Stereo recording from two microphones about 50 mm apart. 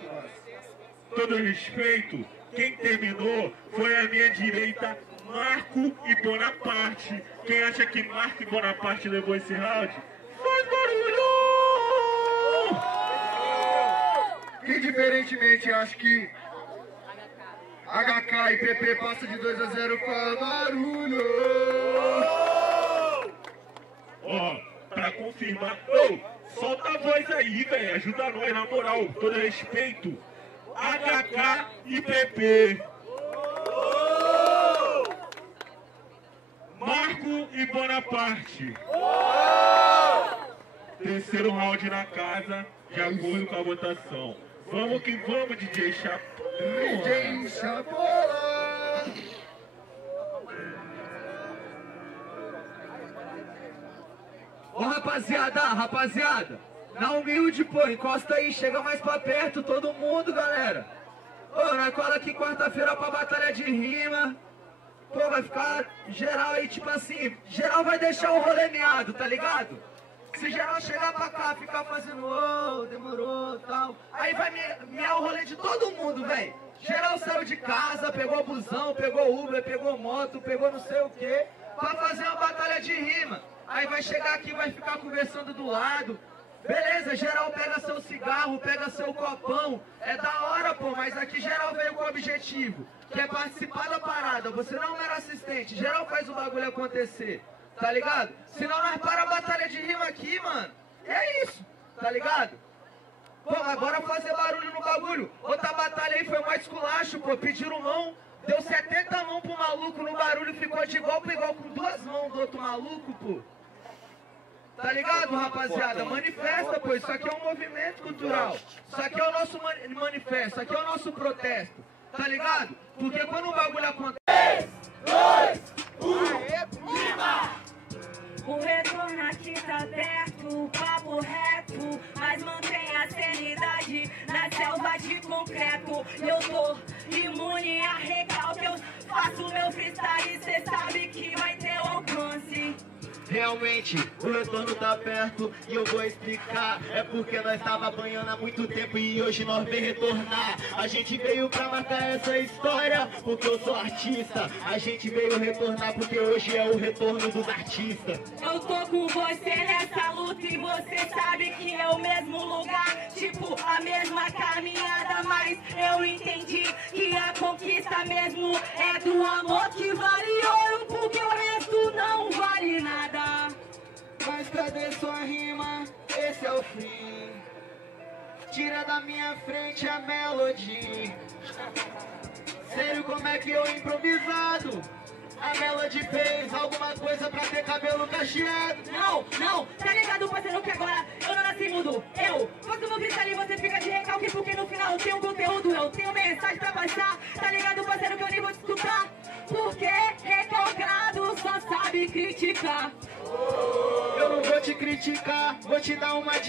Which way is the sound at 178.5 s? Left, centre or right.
Left.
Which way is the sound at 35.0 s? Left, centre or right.
Left.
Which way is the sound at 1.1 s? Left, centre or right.
Right.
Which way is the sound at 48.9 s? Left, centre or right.
Centre.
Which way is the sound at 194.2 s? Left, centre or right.
Left.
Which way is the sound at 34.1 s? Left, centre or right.
Left.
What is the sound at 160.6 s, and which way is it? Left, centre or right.
Music, left.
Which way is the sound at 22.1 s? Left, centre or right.
Right.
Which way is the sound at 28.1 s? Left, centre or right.
Centre.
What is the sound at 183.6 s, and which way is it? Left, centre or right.
Music, left.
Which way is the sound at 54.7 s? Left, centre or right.
Left.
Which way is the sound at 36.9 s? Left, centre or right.
Right.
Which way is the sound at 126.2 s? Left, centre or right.
Left.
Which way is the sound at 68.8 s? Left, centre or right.
Left.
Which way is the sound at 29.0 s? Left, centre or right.
Right.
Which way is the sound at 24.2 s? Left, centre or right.
Left.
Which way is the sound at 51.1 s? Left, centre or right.
Centre.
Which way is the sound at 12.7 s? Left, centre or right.
Left.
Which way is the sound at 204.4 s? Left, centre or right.
Left.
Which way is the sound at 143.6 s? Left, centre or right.
Left.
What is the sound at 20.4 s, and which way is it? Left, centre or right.
Music, left.